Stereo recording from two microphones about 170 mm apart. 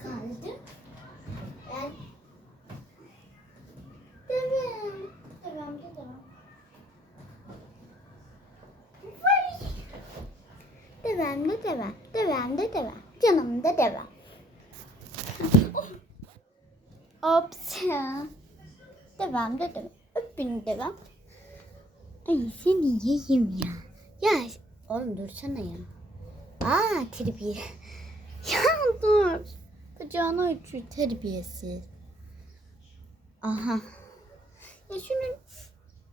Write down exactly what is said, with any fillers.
kaldı. Ben devam. Devam devam. Devam da devam. Devam da devam. Canım da devam. Ops. Devam da devam. Öp beni devam. Ay seni yiyeyim ya. Ya oğlum dursana ya. Aa terbiye. Ya dur. Bacağını açıyor terbiyesiz. Aha. Ya şunun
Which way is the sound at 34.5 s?
10° left (ahead or behind).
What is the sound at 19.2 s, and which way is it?
A child's voice, 5° left (ahead or behind).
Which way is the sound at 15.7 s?
50° left (ahead or behind).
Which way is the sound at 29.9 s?
10° right (ahead or behind).